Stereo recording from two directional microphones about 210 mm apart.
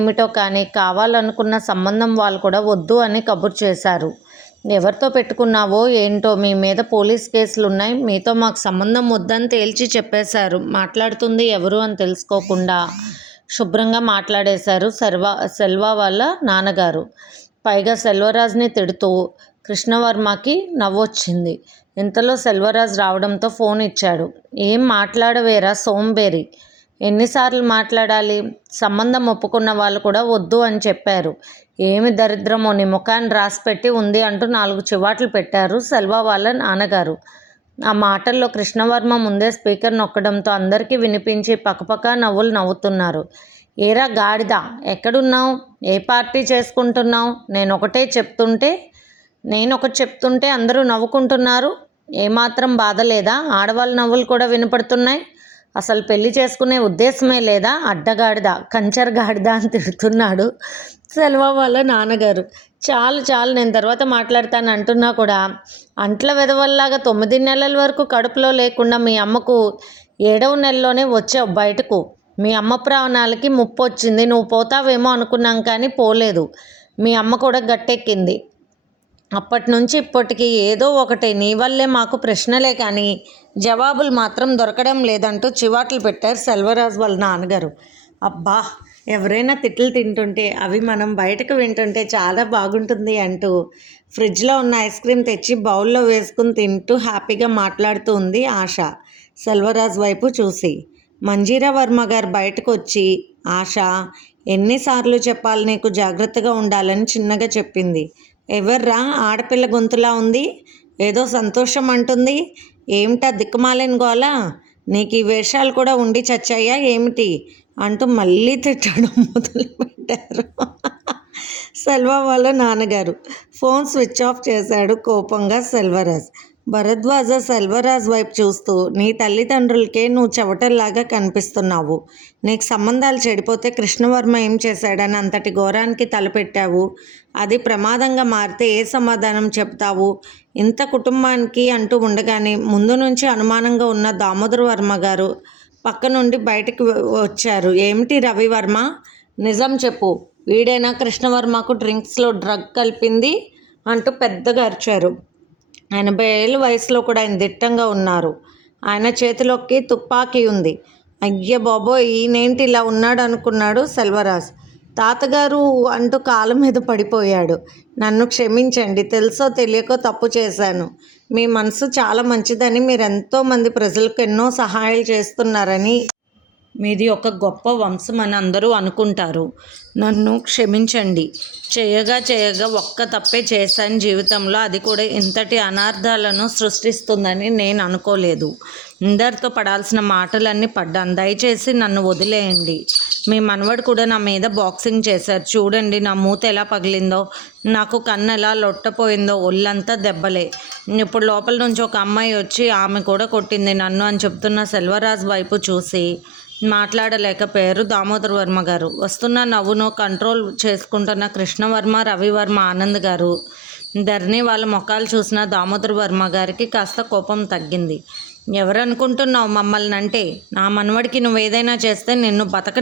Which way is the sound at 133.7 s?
35° right (ahead or behind).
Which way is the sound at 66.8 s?
15° right (ahead or behind).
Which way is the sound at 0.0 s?
15° right (ahead or behind).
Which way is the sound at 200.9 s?
50° right (ahead or behind).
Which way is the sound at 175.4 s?
20° right (ahead or behind).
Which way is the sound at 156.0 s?
25° right (ahead or behind).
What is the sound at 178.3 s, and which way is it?
Speech, 40° right (ahead or behind).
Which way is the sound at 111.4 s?
30° right (ahead or behind).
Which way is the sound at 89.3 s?
25° right (ahead or behind).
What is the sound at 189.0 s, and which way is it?
Speech, 45° right (ahead or behind).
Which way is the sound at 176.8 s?
35° right (ahead or behind).